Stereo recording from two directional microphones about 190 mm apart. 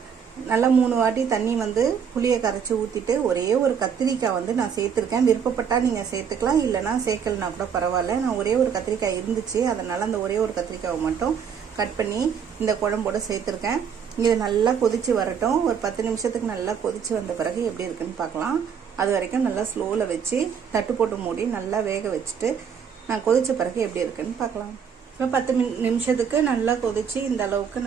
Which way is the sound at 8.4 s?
20° right (ahead or behind).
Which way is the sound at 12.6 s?
20° right (ahead or behind).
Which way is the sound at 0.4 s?
10° right (ahead or behind).